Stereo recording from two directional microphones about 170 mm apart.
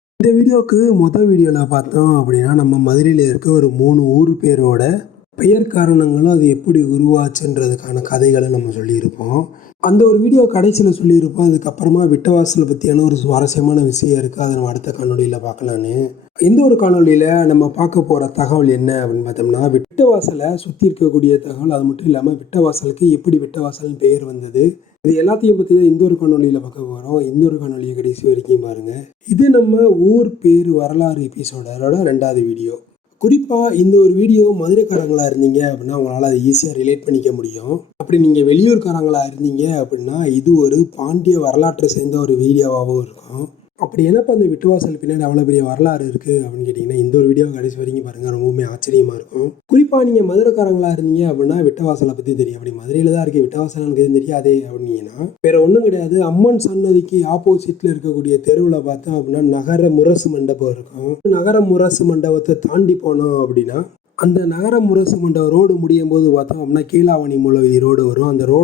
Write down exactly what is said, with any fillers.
இந்த வீடியோவுக்கு மொதல் வீடியோவில் பார்த்தோம் அப்படின்னா நம்ம மதுரையில் இருக்க ஒரு மூணு ஊர் பேரோட பெயர் காரணங்களும் அது எப்படி உருவாச்சுன்றதுக்கான கதைகளை நம்ம சொல்லியிருப்போம். அந்த ஒரு வீடியோ கடைசியில் சொல்லியிருப்போம். அதுக்கப்புறமா விட்டவாசலை பற்றியான ஒரு சுவாரஸ்யமான விஷயம் இருக்குது. அதை நம்ம அடுத்த காணொலியில் பார்க்கலான்னு. இந்த ஒரு காணொலியில் நம்ம பார்க்க போகிற தகவல் என்ன அப்படின்னு பார்த்தோம்னா, விட்டவாசலை சுற்றி இருக்கக்கூடிய தகவல். அது மட்டும் இல்லாமல் விட்டவாசலுக்கு எப்படி விட்டவாசல்னு பெயர் வந்தது, இது எல்லாத்தையும் பற்றி தான் இந்த ஒரு காணொலியில் பார்க்க போகிறோம். இந்த ஒரு காணொலியை கடைசி வரைக்கும் பாருங்கள். இது நம்ம ஊர் பேர் வரலாறு எபிசோடோட ரெண்டாவது வீடியோ. குறிப்பாக இந்த ஒரு வீடியோ மதுரைக்காரங்களாக இருந்தீங்க அப்படின்னா உங்களால் அதை ஈஸியாக ரிலேட் பண்ணிக்க முடியும். அப்படி நீங்கள் வெளியூர்காரங்களாக இருந்தீங்க அப்படின்னா இது ஒரு பாண்டிய வரலாற்றை சேர்ந்த ஒரு வீடியோவாகவும் இருக்கும். அப்படி என்னப்பா அந்த விட்டவாசல் பின்னாடி அவ்வளோ பெரிய வரலாறு இருக்குது அப்படின்னு கேட்டிங்கன்னா இந்த ஒரு வீடியோ கடைசி வரைக்கும் பாருங்கள், ரொம்பவுமே ஆச்சரியமாக இருக்கும். குறிப்பாக நீங்கள் மதுரைக்காரங்களாக இருந்தீங்க அப்படின்னா விட்டவாசலை பற்றி தெரியும். அப்படி மதுரையில் தான் இருக்குது விட்டவாசல் எனக்கு எதுவும் தெரியாதே அப்படின்னா வேறு ஒன்றும் கிடையாது. அம்மன் சன்னதிக்கு ஆப்போசிட்டில் இருக்கக்கூடிய தெருவில் பார்த்தோம் அப்படின்னா நகர முரசு மண்டபம் இருக்கும். நகர முரசு மண்டபத்தை தாண்டி போனோம் அப்படின்னா அந்த நகர முரசு மண்டபம் ரோடு முடியும் போது பார்த்தோம் அப்படின்னா கீழாவணி மூலவதி ரோடு வரும். அந்த ரோடு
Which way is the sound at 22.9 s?
35° left (ahead or behind).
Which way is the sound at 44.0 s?
55° left (ahead or behind).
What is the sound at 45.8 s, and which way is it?
A man's voice, 55° left (ahead or behind).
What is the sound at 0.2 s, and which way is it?
A man's voice, 60° left (ahead or behind).